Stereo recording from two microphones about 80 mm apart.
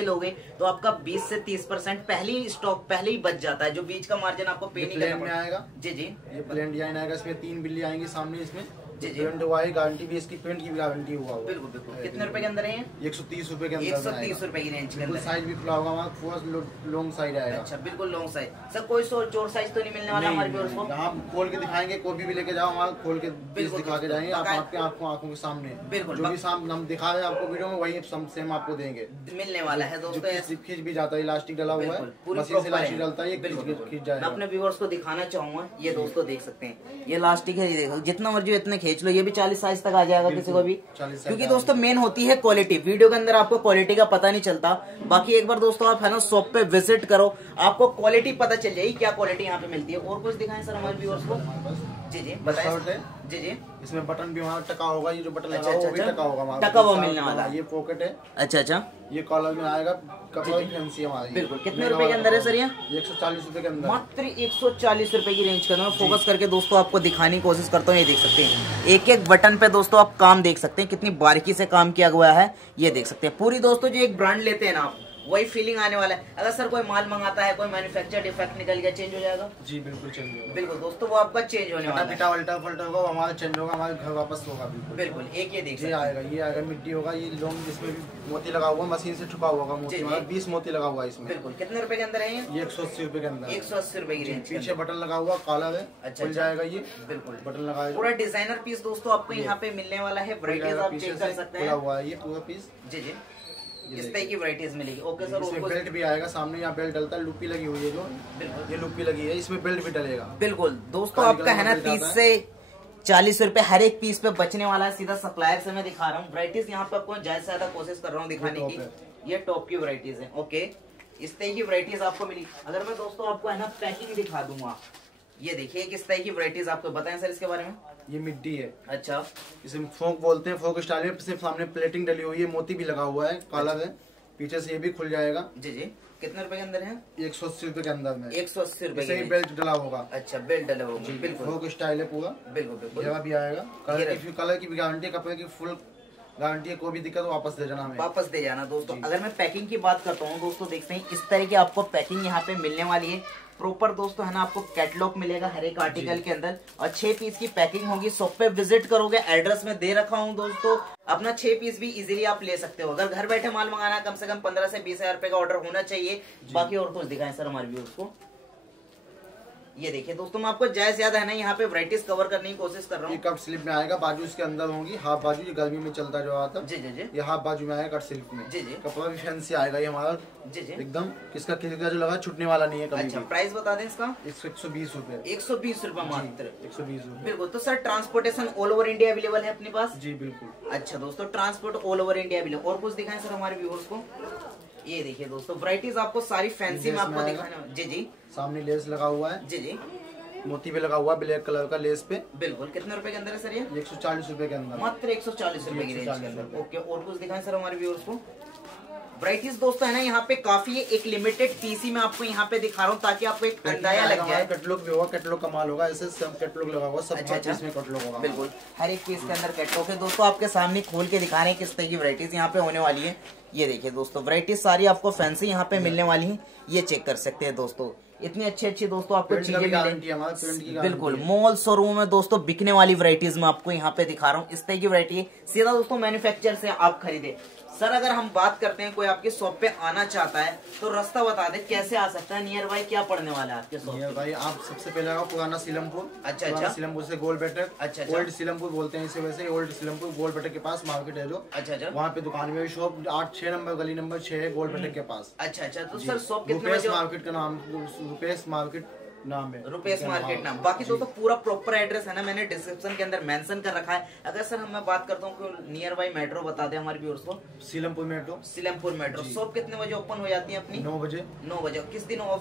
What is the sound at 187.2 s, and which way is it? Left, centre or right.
Speech, centre.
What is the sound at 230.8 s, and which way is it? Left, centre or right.
Speech, right.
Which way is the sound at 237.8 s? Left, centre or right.
Centre.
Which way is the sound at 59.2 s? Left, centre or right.
Centre.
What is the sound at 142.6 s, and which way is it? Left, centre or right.
Speech, centre.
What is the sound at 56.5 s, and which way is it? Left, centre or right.
Speech, right.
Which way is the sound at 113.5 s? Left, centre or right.
Right.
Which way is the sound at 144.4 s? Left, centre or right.
Centre.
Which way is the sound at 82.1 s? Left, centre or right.
Centre.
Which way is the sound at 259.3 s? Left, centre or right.
Centre.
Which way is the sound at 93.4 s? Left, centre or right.
Centre.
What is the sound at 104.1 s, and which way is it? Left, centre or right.
Speech, centre.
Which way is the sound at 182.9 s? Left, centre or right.
Centre.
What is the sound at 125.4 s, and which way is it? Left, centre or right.
Speech, centre.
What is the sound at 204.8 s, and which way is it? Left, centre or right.
Speech, centre.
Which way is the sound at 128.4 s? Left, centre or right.
Centre.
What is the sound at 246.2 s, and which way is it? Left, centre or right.
Speech, centre.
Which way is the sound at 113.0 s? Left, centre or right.
Right.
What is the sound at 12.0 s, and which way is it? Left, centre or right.
Speech, centre.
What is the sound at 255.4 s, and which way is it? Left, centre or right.
Speech, centre.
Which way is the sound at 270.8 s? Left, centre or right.
Centre.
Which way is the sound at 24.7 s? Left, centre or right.
Centre.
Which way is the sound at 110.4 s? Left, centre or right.
Right.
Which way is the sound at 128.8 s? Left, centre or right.
Centre.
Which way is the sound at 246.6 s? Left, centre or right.
Centre.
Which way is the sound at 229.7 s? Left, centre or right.
Centre.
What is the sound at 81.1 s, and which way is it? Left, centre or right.
Speech, centre.